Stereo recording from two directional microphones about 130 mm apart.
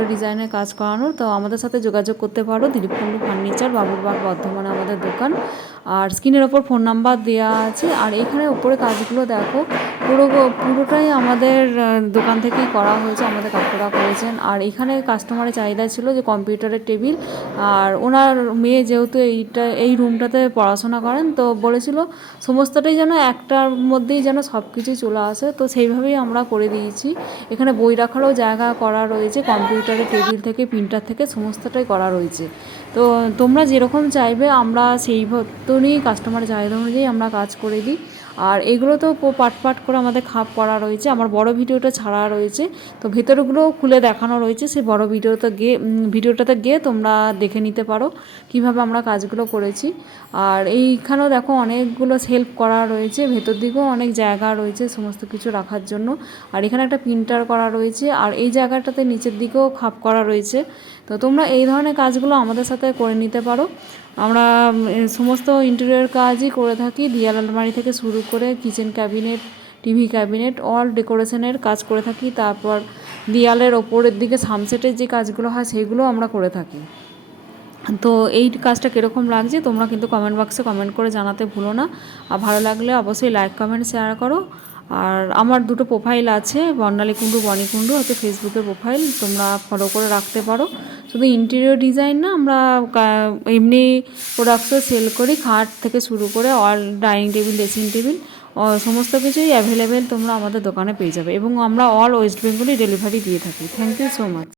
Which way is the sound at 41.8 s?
40° right (ahead or behind).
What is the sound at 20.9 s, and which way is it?
A woman's voice, 40° right (ahead or behind).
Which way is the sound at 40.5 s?
35° right (ahead or behind).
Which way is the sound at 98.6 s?
50° right (ahead or behind).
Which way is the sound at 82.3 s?
40° right (ahead or behind).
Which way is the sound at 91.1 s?
35° right (ahead or behind).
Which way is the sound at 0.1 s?
40° right (ahead or behind).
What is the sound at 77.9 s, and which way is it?
A woman's voice, 50° right (ahead or behind).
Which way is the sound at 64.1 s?
65° right (ahead or behind).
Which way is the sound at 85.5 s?
40° right (ahead or behind).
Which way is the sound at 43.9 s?
45° right (ahead or behind).